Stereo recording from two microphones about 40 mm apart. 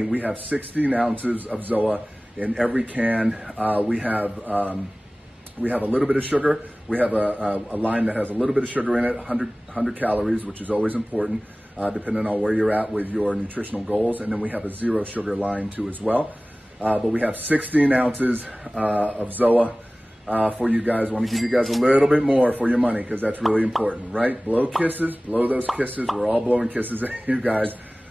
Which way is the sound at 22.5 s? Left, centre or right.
Right.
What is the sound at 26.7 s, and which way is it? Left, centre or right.
Speech, right.